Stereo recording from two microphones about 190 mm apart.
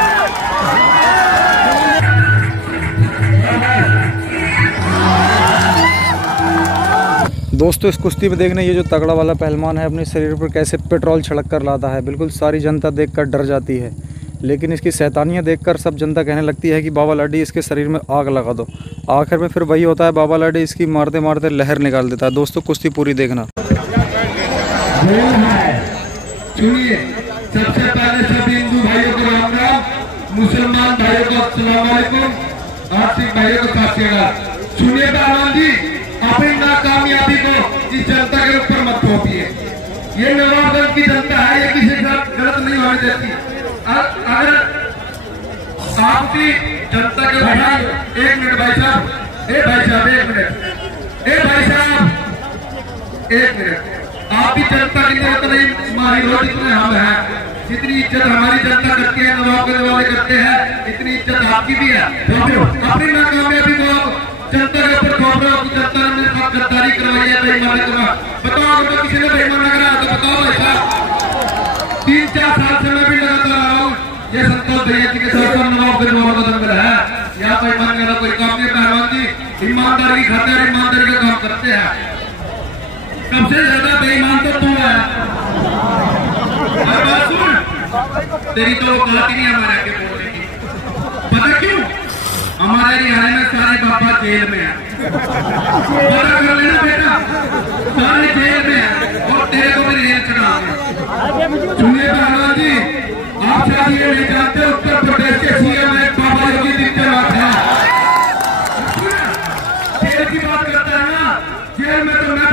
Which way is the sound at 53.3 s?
65° left (ahead or behind).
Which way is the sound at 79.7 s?
65° left (ahead or behind).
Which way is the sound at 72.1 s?
65° left (ahead or behind).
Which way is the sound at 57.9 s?
65° left (ahead or behind).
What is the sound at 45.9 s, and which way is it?
A man's voice, 65° left (ahead or behind).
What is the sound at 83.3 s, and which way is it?
A man's voice, 65° left (ahead or behind).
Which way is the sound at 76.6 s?
65° left (ahead or behind).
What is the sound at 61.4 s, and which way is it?
A man's voice, 65° left (ahead or behind).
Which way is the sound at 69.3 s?
65° left (ahead or behind).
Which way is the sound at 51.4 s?
65° left (ahead or behind).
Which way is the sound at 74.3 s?
65° left (ahead or behind).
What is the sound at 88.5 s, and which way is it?
A man's voice, 65° left (ahead or behind).